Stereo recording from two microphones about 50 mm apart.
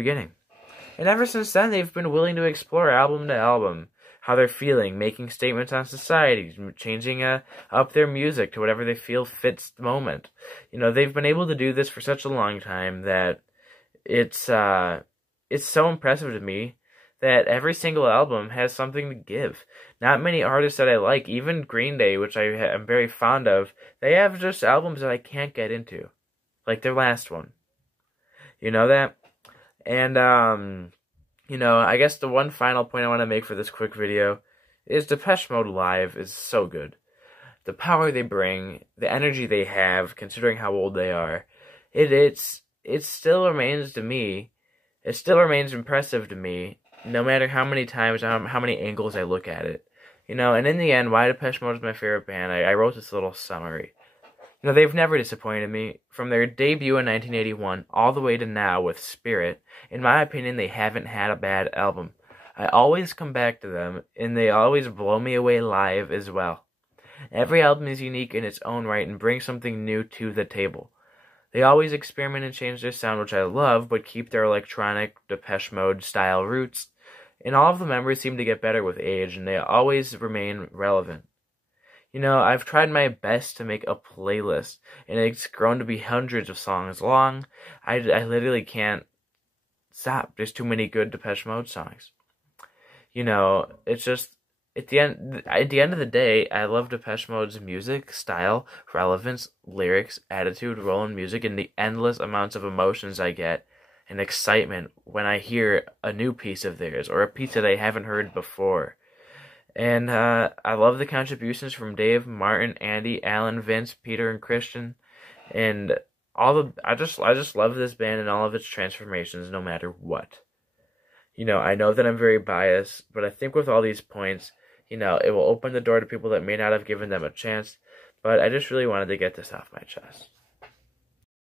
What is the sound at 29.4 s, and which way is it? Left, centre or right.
Speech, left.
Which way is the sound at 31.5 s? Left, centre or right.
Left.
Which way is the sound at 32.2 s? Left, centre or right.
Left.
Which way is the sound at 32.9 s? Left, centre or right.
Left.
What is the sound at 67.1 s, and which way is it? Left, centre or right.
Speech, left.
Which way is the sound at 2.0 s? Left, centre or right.
Left.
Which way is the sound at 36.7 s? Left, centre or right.
Left.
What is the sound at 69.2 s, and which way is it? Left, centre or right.
Speech, left.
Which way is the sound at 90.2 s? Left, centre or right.
Centre.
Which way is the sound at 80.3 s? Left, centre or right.
Left.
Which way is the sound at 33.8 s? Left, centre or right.
Left.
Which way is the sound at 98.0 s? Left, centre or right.
Centre.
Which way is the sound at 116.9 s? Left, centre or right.
Left.